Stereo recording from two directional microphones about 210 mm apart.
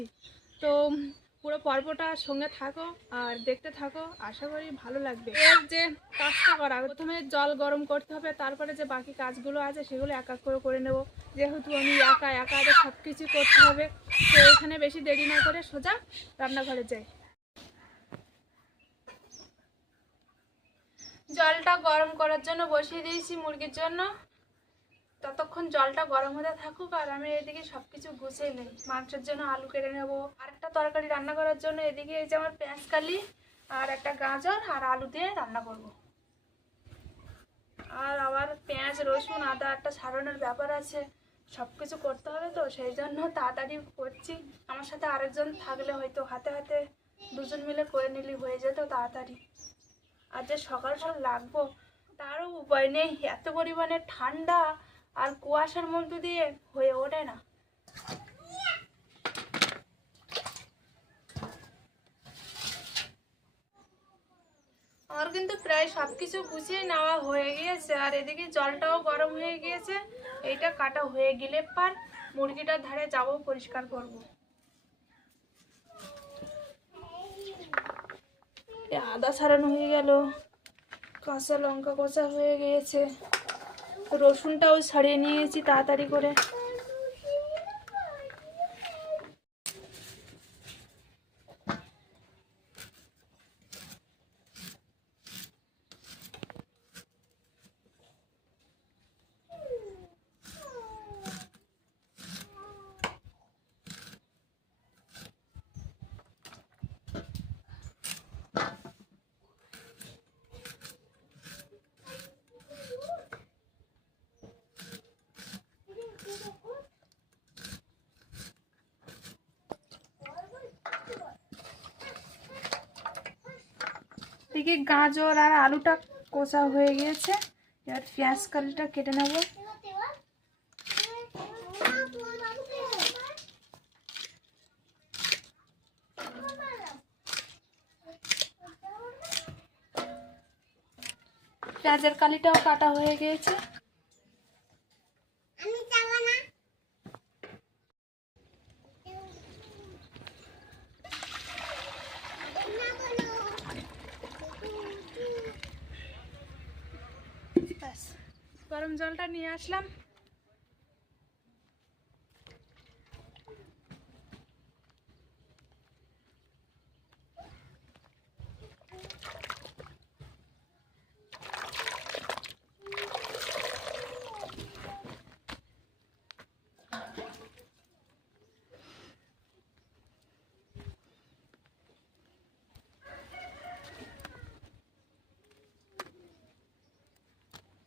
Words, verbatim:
তো পুরো পর্বটা সঙ্গে থাকো আর দেখতে থাকো, আশা করি ভালো লাগবে। এর যে কাজটা করা, প্রথমে জল গরম করতে হবে, তারপরে যে বাকি কাজগুলো আছে সেগুলো এক এক করে করে নেব। যেহেতু আমি একা একা সব কিছু করতে হবে, তো এখানে বেশি দেরি না করে সোজা রান্নাঘরে যাই। জলটা গরম করার জন্য বসিয়ে দিয়েছি মুরগির জন্য। ততক্ষণ জলটা গরম হতে থাকুক আর আমি এদিকে সব কিছু গুছিয়ে নিই। মাংসের জন্য আলু কেটে নেবো, আরেকটা তরকারি রান্না করার জন্য এদিকে এই যে আমার পেঁয়াজ কালি আর একটা গাজর আর আলু দিয়ে রান্না করব। আর আবার পেঁয়াজ রসুন আদা একটা ছাড়ানোর ব্যাপার আছে, সব কিছু করতে হবে, তো সেই জন্য তাড়াতাড়ি করছি। আমার সাথে আরেকজন থাকলে হয়তো হাতে হাতে দুজন মিলে করে নিলে হয়ে যেত তাড়াতাড়ি। আর যে সকাল সকাল লাগবো তারও উপায় নেই, এত পরিমাণে ঠান্ডা আর কুয়াশার মধ্যে দিয়ে হয়ে ওঠে না। আমার কিন্তু প্রায় সব কিছু গুছিয়ে নেওয়া হয়ে গিয়েছে, আর এদিকে জলটাও গরম হয়ে গিয়েছে। এইটা কাটা হয়ে গেলে পার মুরগিটার ধারে যাব, পরিষ্কার করব। আদা ছাড়ানো হয়ে গেল, কাঁচা লঙ্কা কষা হয়ে গিয়েছে, রসুনটাও ছাড়িয়ে নিয়েছি তাড়াতাড়ি করে। এদিকে গাজর আর আলুটা কষা হয়ে গিয়েছে, এবার পেঁয়াজ কালিটা কেটে নেব। পেঁয়াজের কালিটাও কাটা হয়ে গিয়েছে। গরম জলটা নিয়ে আসলাম।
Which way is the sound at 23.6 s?
Centre (ahead or behind).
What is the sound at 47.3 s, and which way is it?
A woman's voice, centre (ahead or behind).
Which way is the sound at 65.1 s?
Centre (ahead or behind).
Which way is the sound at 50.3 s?
5° left (ahead or behind).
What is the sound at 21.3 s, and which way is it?
Speech, centre (ahead or behind).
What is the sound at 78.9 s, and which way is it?
Speech, 25° left (ahead or behind).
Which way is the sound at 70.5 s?
Centre (ahead or behind).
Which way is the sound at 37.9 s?
Centre (ahead or behind).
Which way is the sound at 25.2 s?
Centre (ahead or behind).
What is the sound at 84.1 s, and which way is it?
Speech, 25° left (ahead or behind).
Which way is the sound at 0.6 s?
Centre (ahead or behind).